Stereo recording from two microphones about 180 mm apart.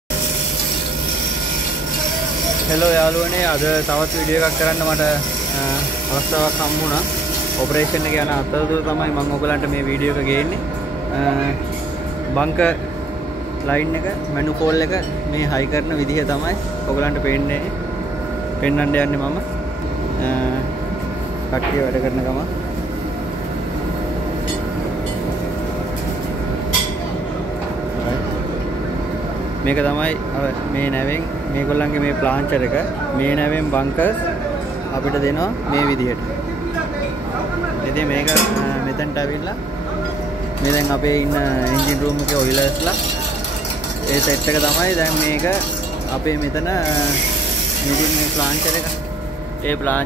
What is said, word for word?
Hello යාළුවනේ අද තවත් වීඩියෝ එකක් කරන්න මට අවස්ථාවක් හම්බ වුණා. ඔපරේෂන් එක යන අතරතුර තමයි මම ඔයගලන්ට මේ වීඩියෝ එක ගේන්නේ. බංකර් ලයින් එක මැනුෆෝල් එක මේ හයි කරන විදිහ තමයි ඔයගලන්ට පේන්නේ. පෙන්වන්න යන්නේ මම. කට්ටිය වැඩ කරන ගම. මේක තමයි මේ නැවෙන් මේගොල්ලන්ගේ මේ ප්ලාන්චර් එක මේ නැවෙන් බංකර්ස් අපිට දෙනවා මේ විදිහට. ඉතින් මේක මෙතනට අවිල්ලා මේ දැන් අපේ ඉන්න එන්ජින් රූම් එකේ ඔයිලර්ස්ලා ඒ සෙට් එක තමයි දැන් මේක අපේ මෙතන මෙදින් මේ ප්ලාන්චර් එක ඒ ප්ලාන්චර්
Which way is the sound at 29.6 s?
10° left (ahead or behind).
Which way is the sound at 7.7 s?
15° left (ahead or behind).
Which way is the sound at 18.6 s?
10° left (ahead or behind).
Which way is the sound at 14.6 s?
20° left (ahead or behind).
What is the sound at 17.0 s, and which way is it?
Speech, 15° left (ahead or behind).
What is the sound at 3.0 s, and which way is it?
Speech, 10° left (ahead or behind).